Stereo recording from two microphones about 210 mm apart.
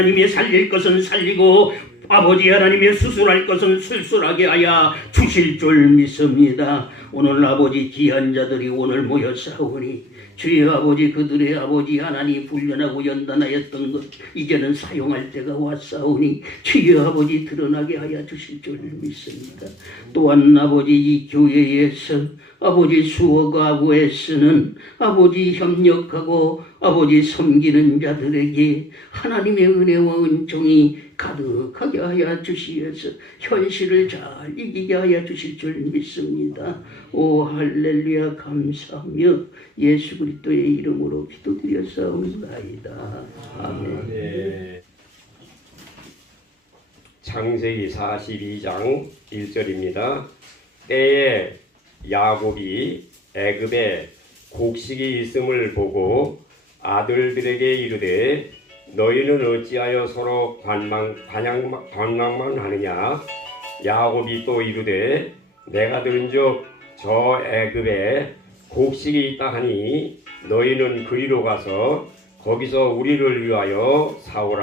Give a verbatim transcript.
하나님의 살릴 것은 살리고 아버지 하나님의 수술할 것은 수술하게 하여 주실 줄 믿습니다. 오늘 아버지 귀한 자들이 오늘 모여사오니 주의 아버지 그들의 아버지 하나님 훈련하고 연단하였던 것 이제는 사용할 때가 왔사오니 주의 아버지 드러나게 하여 주실 줄 믿습니다. 또한 아버지 이 교회에서 아버지 수어가고 애쓰는 아버지 협력하고 아버지 섬기는 자들에게 하나님의 은혜와 은총이 가득하게 하여 주시어서 현실을 잘 이기게 하여 주실 줄 믿습니다. 오 할렐루야 감사하며 예수 그리스도의 이름으로 기도드렸사옵나이다. 아멘. 네. 창세기 사십이 장 일 절입니다. 때에 야곱이 애굽에 곡식이 있음을 보고 아들들에게 이르되 너희는 어찌하여 서로 관망, 관양, 관망만 하느냐. 야곱이 또 이르되 내가 들은즉 저 애굽에 곡식이 있다 하니 너희는 그리로 가서 거기서 우리를 위하여 사오라.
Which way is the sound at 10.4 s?
60° left (ahead or behind).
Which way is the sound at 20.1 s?
60° left (ahead or behind).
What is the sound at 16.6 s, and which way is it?
A man's voice, 55° left (ahead or behind).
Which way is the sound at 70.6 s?
50° left (ahead or behind).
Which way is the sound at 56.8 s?
50° left (ahead or behind).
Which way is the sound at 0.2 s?
60° left (ahead or behind).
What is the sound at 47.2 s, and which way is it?
Speech, 50° left (ahead or behind).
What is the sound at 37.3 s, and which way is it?
Speech, 60° left (ahead or behind).